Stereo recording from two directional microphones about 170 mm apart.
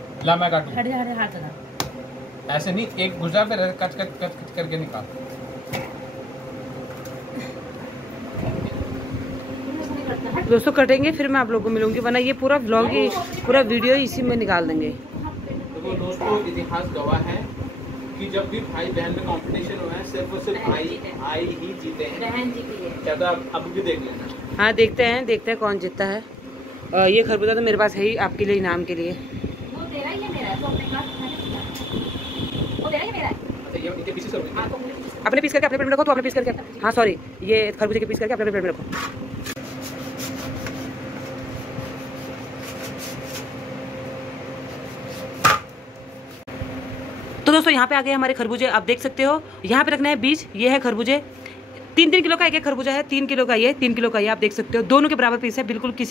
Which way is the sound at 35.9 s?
15° right (ahead or behind).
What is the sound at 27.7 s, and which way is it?
A man's voice, 15° right (ahead or behind).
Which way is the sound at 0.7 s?
55° right (ahead or behind).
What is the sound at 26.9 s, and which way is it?
Speech, 45° right (ahead or behind).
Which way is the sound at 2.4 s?
25° left (ahead or behind).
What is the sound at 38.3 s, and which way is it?
Speech, centre (ahead or behind).